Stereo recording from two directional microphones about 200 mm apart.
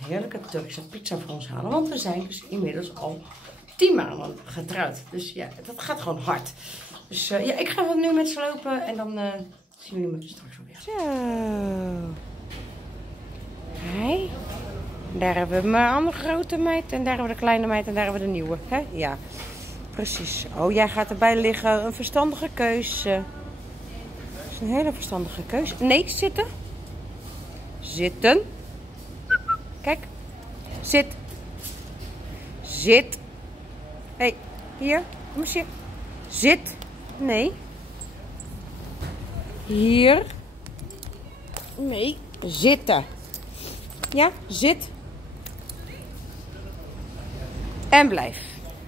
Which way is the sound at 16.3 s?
5° right (ahead or behind).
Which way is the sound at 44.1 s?
25° left (ahead or behind).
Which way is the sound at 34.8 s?
10° right (ahead or behind).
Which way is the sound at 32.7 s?
10° right (ahead or behind).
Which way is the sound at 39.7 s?
25° left (ahead or behind).